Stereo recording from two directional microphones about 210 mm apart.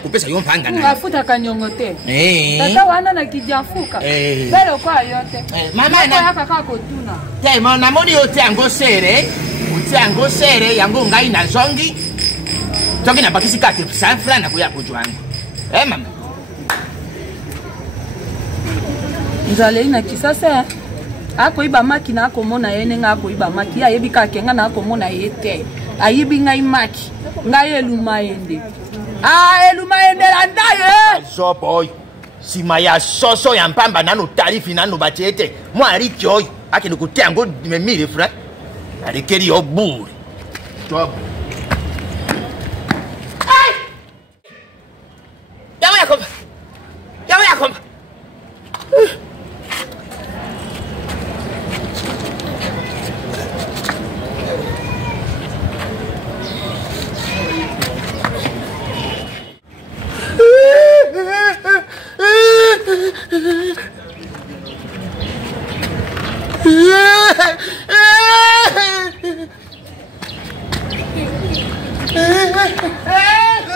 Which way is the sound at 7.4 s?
25° right (ahead or behind).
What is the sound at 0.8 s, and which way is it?
Speech, centre (ahead or behind).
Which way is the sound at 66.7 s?
Centre (ahead or behind).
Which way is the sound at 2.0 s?
50° right (ahead or behind).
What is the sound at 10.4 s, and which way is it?
Speech, 5° right (ahead or behind).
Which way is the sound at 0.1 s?
50° right (ahead or behind).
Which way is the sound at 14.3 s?
5° right (ahead or behind).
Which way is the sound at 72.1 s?
10° left (ahead or behind).